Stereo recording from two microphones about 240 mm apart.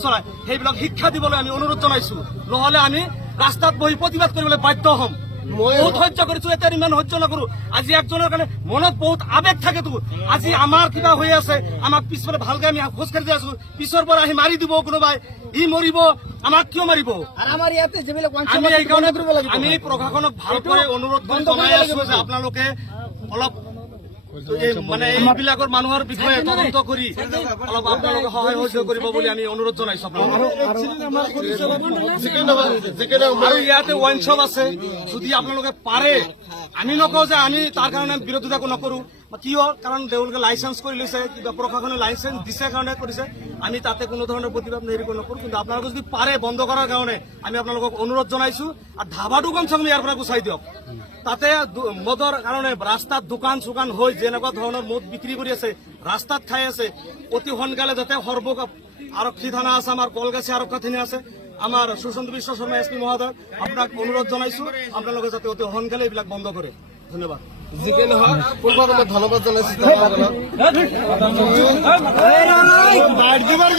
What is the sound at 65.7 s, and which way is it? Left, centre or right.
A man's voice, right.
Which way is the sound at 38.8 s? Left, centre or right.
Right.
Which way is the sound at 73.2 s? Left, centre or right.
Right.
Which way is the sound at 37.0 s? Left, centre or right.
Centre.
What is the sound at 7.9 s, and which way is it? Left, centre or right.
A man's voice, centre.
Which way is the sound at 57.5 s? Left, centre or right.
Centre.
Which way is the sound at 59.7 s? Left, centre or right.
Right.